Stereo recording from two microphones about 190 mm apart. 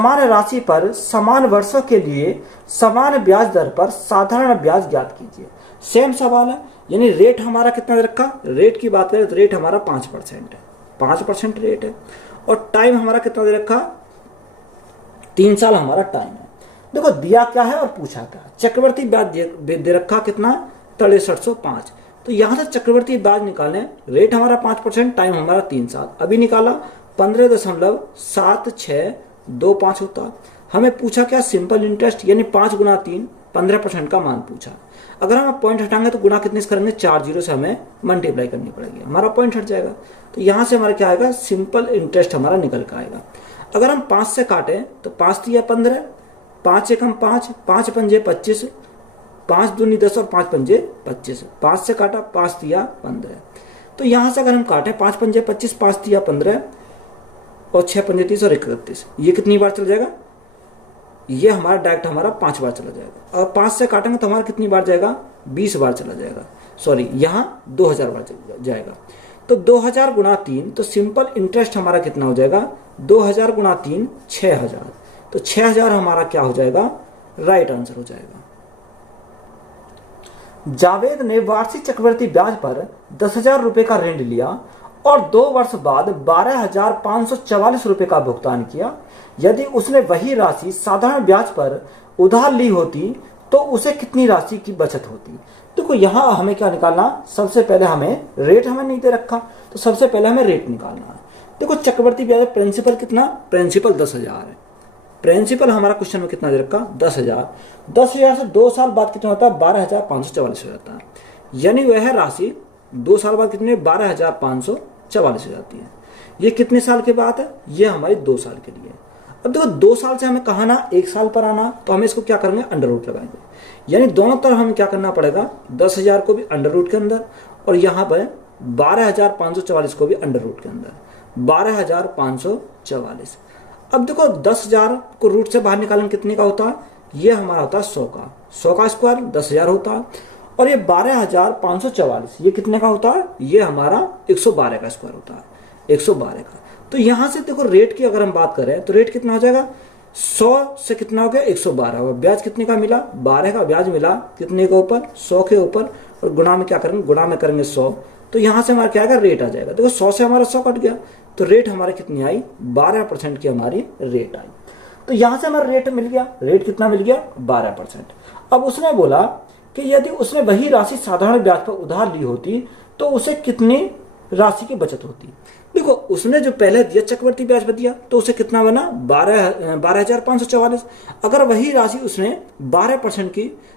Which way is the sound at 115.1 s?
60° left (ahead or behind).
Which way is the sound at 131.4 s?
55° left (ahead or behind).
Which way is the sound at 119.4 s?
60° left (ahead or behind).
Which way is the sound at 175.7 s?
55° left (ahead or behind).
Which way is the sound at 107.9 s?
35° left (ahead or behind).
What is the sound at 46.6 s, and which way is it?
Speech, 55° left (ahead or behind).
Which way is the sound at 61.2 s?
55° left (ahead or behind).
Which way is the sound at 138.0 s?
55° left (ahead or behind).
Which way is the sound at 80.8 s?
20° left (ahead or behind).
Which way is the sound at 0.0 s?
20° left (ahead or behind).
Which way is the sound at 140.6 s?
40° left (ahead or behind).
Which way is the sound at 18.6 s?
35° left (ahead or behind).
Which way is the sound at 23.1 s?
55° left (ahead or behind).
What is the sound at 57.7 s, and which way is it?
Speech, 55° left (ahead or behind).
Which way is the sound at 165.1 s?
20° left (ahead or behind).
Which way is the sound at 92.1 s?
20° left (ahead or behind).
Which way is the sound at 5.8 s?
30° left (ahead or behind).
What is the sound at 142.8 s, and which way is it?
Speech, 40° left (ahead or behind).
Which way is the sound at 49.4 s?
55° left (ahead or behind).